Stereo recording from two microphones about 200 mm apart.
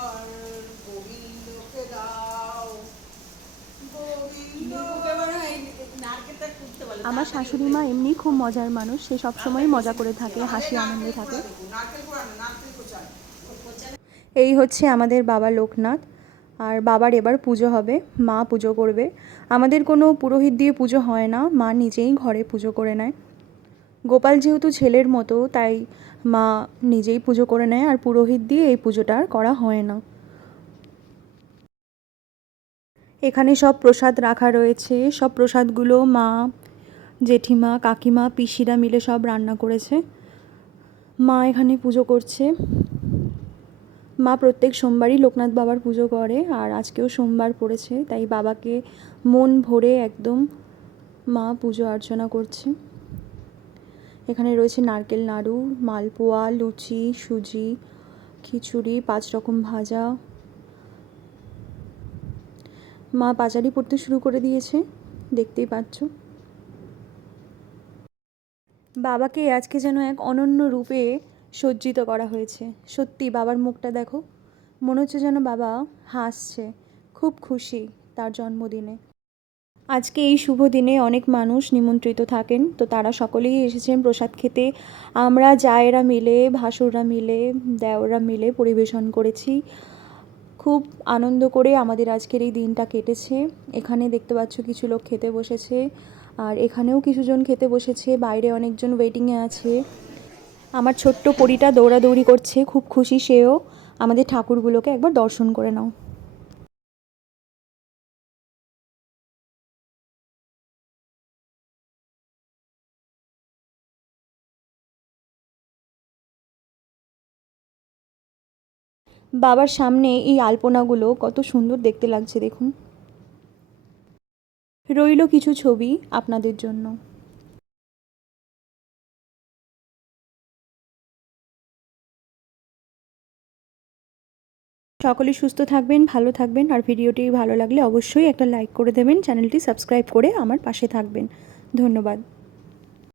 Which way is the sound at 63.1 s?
20° right (ahead or behind).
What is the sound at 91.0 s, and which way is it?
A woman's voice, 25° right (ahead or behind).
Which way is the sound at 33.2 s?
20° right (ahead or behind).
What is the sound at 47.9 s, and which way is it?
A woman's voice, 30° right (ahead or behind).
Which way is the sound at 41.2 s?
30° right (ahead or behind).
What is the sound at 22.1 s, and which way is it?
Speech, 20° right (ahead or behind).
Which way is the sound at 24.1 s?
25° right (ahead or behind).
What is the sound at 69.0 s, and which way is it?
A woman's voice, 15° right (ahead or behind).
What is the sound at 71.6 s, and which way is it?
A woman's voice, 30° right (ahead or behind).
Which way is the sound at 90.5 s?
30° right (ahead or behind).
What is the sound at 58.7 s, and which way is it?
A woman's voice, 25° right (ahead or behind).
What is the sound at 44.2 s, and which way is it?
A woman's voice, 25° right (ahead or behind).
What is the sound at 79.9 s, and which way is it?
A woman's voice, 35° right (ahead or behind).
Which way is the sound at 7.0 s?
20° right (ahead or behind).